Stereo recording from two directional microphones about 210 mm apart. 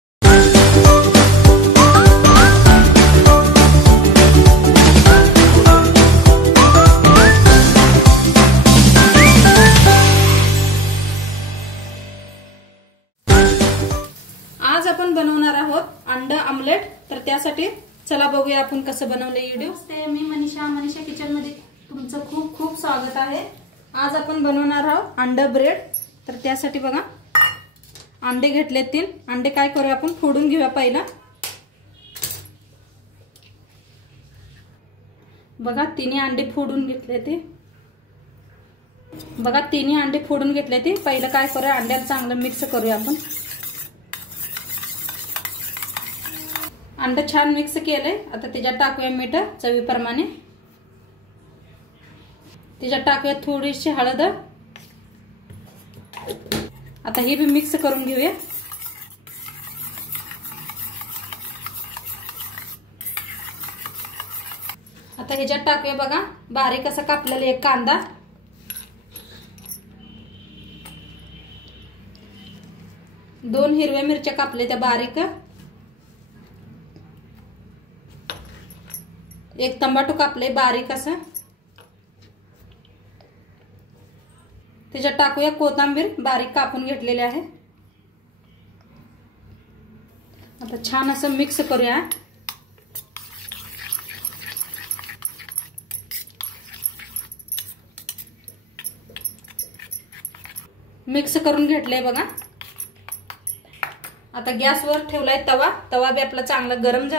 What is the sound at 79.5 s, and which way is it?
A woman's voice, 25° left (ahead or behind).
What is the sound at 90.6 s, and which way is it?
A woman's voice, 20° left (ahead or behind).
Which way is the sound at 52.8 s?
25° left (ahead or behind).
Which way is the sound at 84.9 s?
20° left (ahead or behind).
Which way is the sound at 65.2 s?
25° left (ahead or behind).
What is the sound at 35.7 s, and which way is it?
A woman's voice, 20° left (ahead or behind).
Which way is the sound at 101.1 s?
20° left (ahead or behind).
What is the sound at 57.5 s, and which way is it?
A woman's voice, 15° left (ahead or behind).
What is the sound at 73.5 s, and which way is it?
A woman's voice, 25° left (ahead or behind).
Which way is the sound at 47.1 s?
25° left (ahead or behind).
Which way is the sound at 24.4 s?
50° left (ahead or behind).